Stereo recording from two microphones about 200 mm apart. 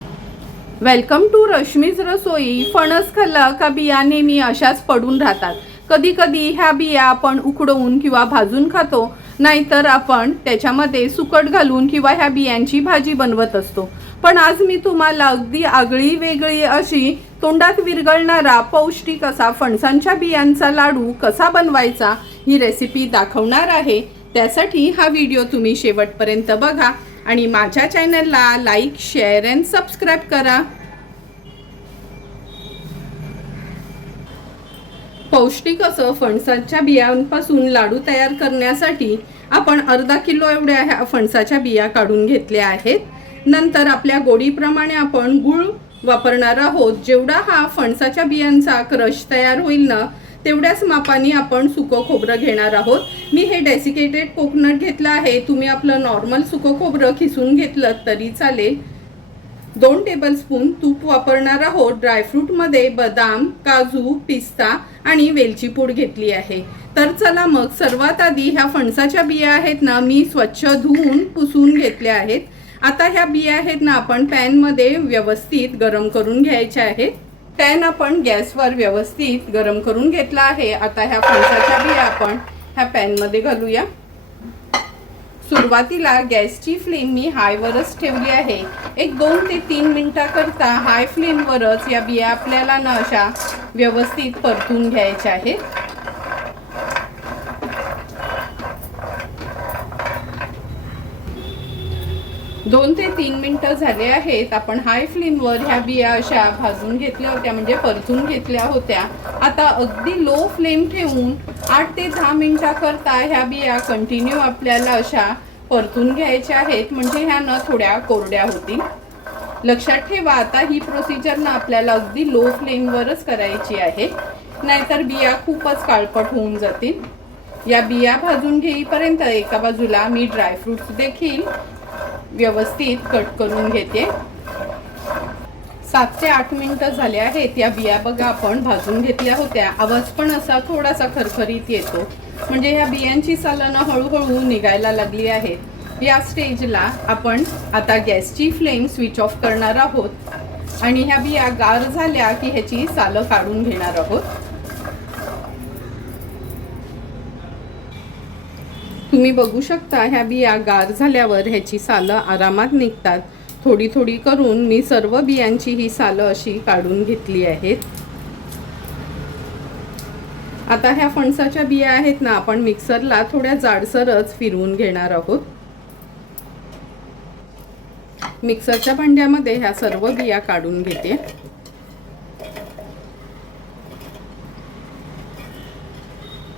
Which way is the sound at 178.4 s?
60° left (ahead or behind).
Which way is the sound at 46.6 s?
60° left (ahead or behind).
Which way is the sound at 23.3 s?
35° left (ahead or behind).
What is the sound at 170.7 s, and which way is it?
A woman's voice, 55° left (ahead or behind).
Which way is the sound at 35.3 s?
60° left (ahead or behind).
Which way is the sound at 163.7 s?
55° left (ahead or behind).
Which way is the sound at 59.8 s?
60° left (ahead or behind).